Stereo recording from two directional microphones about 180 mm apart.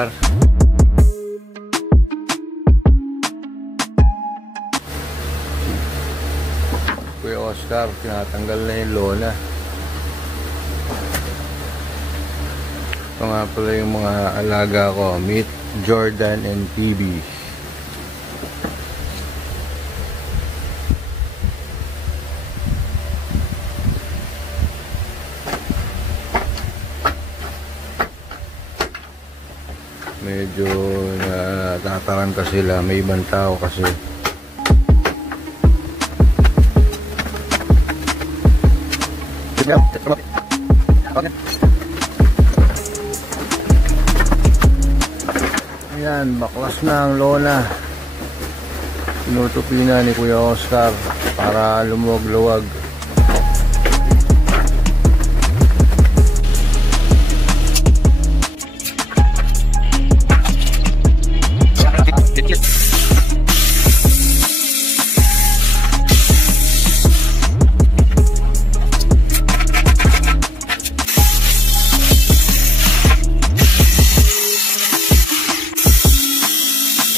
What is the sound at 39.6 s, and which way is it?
Speech, 15° right (ahead or behind).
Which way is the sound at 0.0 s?
Centre (ahead or behind).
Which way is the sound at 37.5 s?
Centre (ahead or behind).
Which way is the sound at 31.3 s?
Centre (ahead or behind).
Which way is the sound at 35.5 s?
Centre (ahead or behind).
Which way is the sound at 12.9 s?
10° right (ahead or behind).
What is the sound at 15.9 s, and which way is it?
Speech, 15° right (ahead or behind).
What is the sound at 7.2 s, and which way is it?
Boat, 5° right (ahead or behind).